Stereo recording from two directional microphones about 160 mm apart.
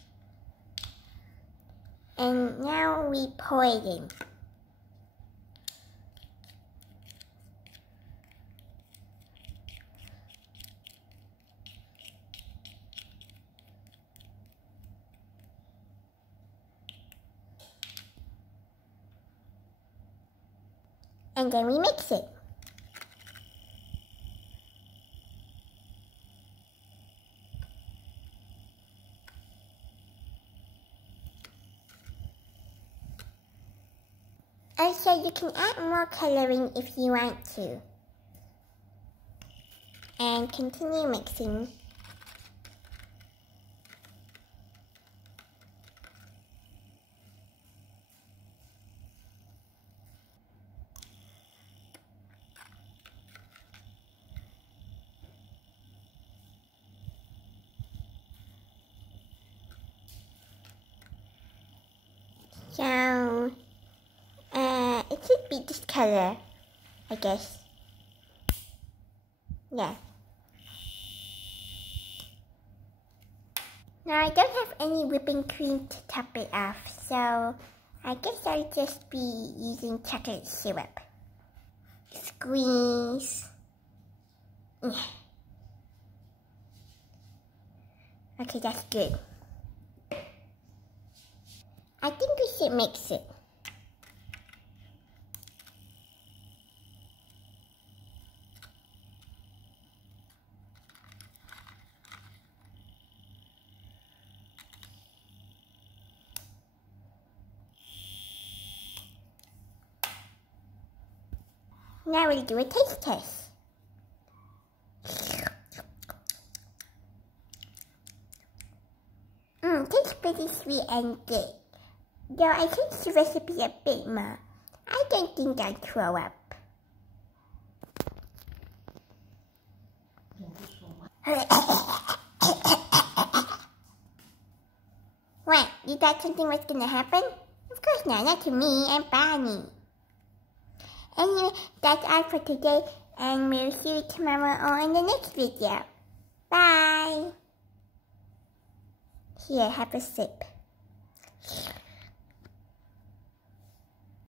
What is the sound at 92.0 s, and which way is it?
A child's voice, 20° left (ahead or behind).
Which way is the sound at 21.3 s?
10° left (ahead or behind).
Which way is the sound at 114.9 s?
20° left (ahead or behind).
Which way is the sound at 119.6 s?
15° left (ahead or behind).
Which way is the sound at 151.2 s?
20° left (ahead or behind).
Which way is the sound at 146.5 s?
20° left (ahead or behind).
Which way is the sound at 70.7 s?
Centre (ahead or behind).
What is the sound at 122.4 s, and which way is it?
A woman's voice, 20° left (ahead or behind).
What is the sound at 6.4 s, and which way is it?
Scissors, 20° left (ahead or behind).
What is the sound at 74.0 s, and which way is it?
A woman's voice, 15° left (ahead or behind).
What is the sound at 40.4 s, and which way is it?
A woman's voice, 25° left (ahead or behind).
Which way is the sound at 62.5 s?
Centre (ahead or behind).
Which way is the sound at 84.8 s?
10° left (ahead or behind).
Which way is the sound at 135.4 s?
25° left (ahead or behind).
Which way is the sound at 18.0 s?
25° left (ahead or behind).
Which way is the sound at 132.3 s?
20° left (ahead or behind).